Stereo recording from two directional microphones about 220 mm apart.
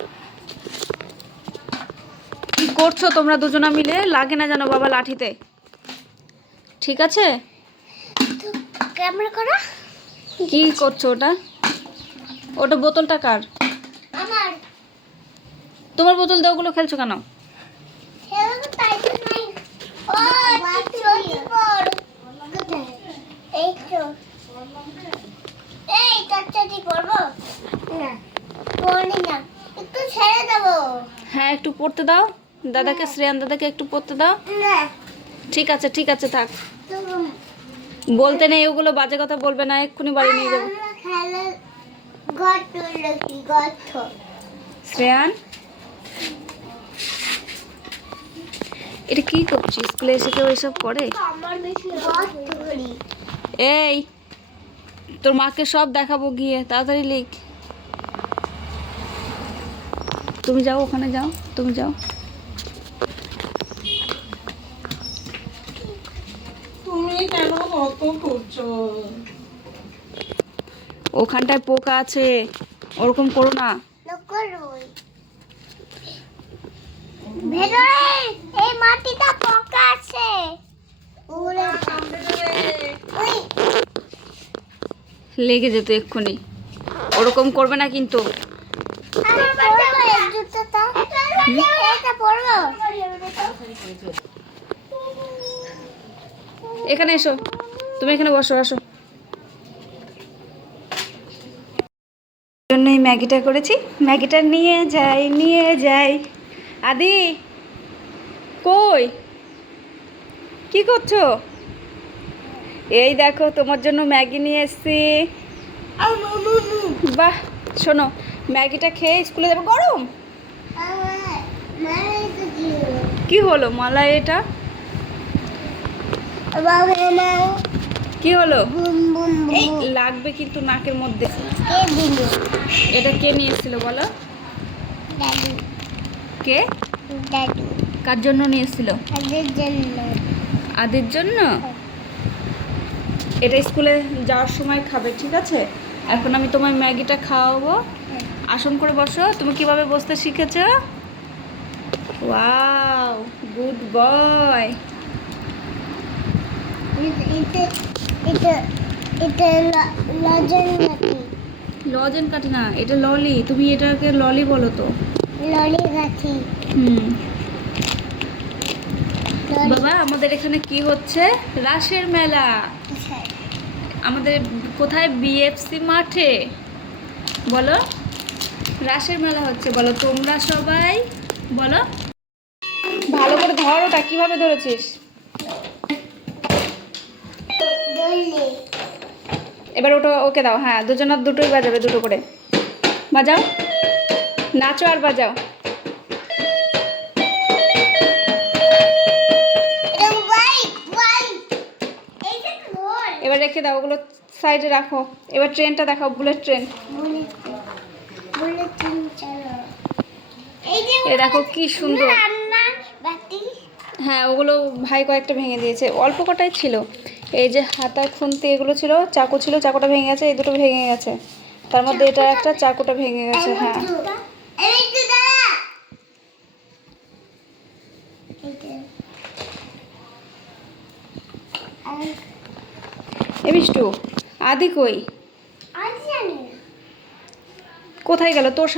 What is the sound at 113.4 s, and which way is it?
Speech, 35° left (ahead or behind).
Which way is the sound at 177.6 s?
45° left (ahead or behind).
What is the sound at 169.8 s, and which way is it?
A woman's voice, 40° left (ahead or behind).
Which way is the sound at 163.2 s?
10° left (ahead or behind).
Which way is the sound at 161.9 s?
65° left (ahead or behind).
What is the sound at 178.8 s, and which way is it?
A woman's voice, 35° left (ahead or behind).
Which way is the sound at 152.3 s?
30° left (ahead or behind).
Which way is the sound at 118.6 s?
15° left (ahead or behind).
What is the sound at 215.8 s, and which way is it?
A woman's voice, 30° left (ahead or behind).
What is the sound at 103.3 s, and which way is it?
A woman's voice, 5° left (ahead or behind).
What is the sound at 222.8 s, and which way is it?
Speech, 15° left (ahead or behind).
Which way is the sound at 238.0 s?
5° left (ahead or behind).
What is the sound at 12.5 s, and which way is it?
Speech, 25° left (ahead or behind).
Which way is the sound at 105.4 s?
10° left (ahead or behind).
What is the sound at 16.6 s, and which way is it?
Speech, 15° left (ahead or behind).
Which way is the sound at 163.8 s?
65° left (ahead or behind).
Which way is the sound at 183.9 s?
15° left (ahead or behind).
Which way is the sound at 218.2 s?
15° left (ahead or behind).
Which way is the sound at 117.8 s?
35° left (ahead or behind).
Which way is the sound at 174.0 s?
40° left (ahead or behind).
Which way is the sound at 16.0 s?
30° left (ahead or behind).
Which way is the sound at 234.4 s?
15° left (ahead or behind).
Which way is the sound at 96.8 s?
35° left (ahead or behind).